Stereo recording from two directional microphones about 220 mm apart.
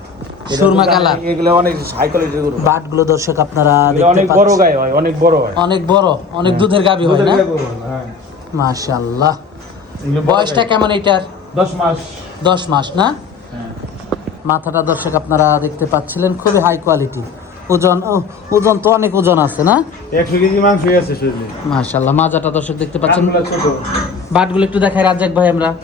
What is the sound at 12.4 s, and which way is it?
A man's voice, 20° right (ahead or behind).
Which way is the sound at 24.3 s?
5° right (ahead or behind).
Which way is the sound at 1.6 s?
45° right (ahead or behind).